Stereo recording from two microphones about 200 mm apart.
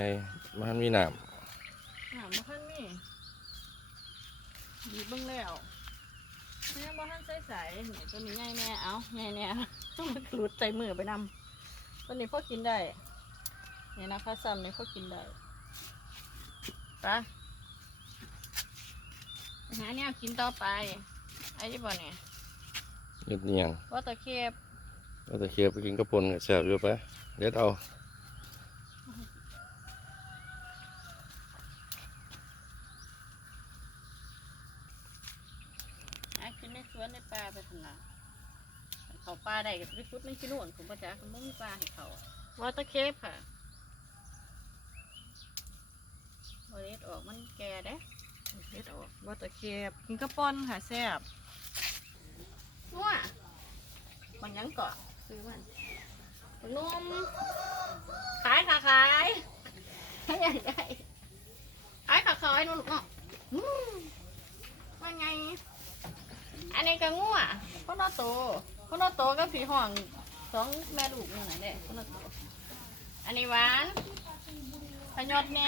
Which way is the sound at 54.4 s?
15° left (ahead or behind).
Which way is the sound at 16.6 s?
10° left (ahead or behind).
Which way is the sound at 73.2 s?
10° left (ahead or behind).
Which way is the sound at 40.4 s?
5° left (ahead or behind).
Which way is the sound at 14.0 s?
25° left (ahead or behind).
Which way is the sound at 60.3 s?
15° left (ahead or behind).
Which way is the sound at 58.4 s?
15° left (ahead or behind).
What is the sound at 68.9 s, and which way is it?
Speech, 10° left (ahead or behind).